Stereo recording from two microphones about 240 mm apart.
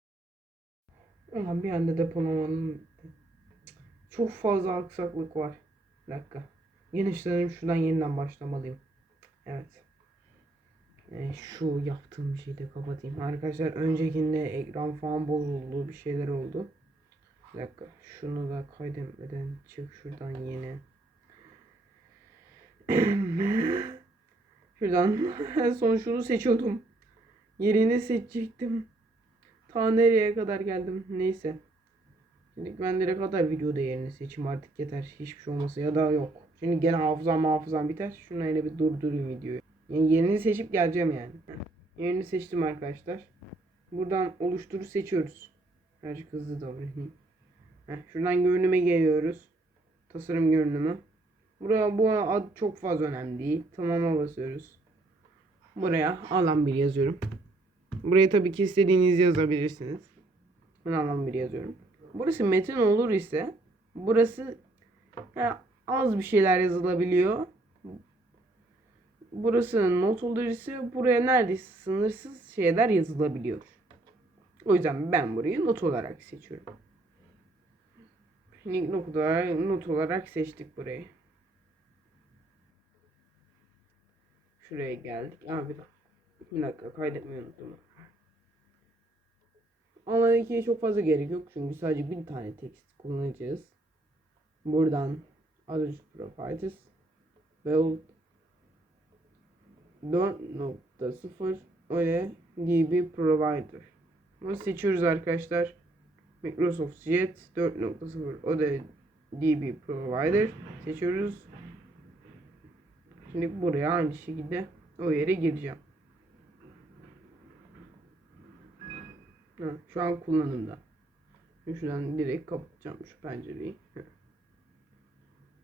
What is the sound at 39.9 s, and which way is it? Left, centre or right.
Speech, centre.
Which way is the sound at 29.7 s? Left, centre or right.
Centre.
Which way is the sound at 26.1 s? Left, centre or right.
Right.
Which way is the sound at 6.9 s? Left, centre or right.
Centre.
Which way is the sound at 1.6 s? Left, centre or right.
Centre.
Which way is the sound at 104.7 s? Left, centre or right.
Centre.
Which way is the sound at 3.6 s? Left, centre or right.
Centre.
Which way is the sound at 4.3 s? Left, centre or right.
Centre.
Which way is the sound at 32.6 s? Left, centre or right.
Centre.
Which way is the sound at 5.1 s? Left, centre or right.
Right.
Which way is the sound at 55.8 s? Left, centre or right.
Centre.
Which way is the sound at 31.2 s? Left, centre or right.
Right.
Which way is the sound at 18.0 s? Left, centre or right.
Centre.